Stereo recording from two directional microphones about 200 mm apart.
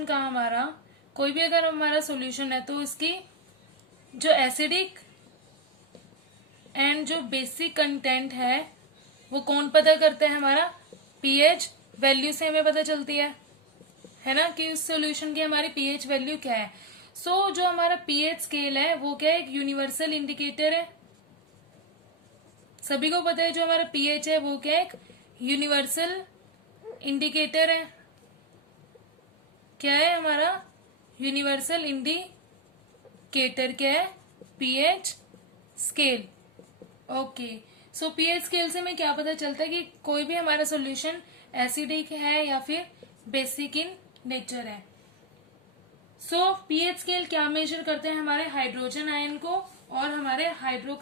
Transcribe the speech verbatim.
का हमारा कोई भी अगर हमारा सॉल्यूशन है तो इसकी जो एसिडिक एंड जो बेसिक कंटेंट है वो कौन पता करता है, हमारा पीएच वैल्यू से हमें पता चलती है है ना, कि उस सॉल्यूशन की हमारी पीएच वैल्यू क्या है। सो so, जो हमारा पीएच स्केल है वो क्या है, एक यूनिवर्सल इंडिकेटर है। सभी को पता है जो हमारा पीएच है वो क्या है, एक यूनिवर्सल इंडिकेटर है। क्या है हमारा यूनिवर्सल इंडिकेटर, क्या है पीएच स्केल। ओके, सो पीएच स्केल से हमें क्या पता चलता है कि कोई भी हमारा सॉल्यूशन एसिडिक है या फिर बेसिक इन नेचर है। सो पीएच स्केल क्या मेजर करते हैं, हमारे हाइड्रोजन आयन को और हमारे हाइड्रो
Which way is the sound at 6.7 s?
55° right (ahead or behind).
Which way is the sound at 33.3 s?
50° right (ahead or behind).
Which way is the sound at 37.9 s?
50° right (ahead or behind).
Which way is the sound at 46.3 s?
55° right (ahead or behind).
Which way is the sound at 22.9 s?
50° right (ahead or behind).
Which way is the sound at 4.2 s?
55° right (ahead or behind).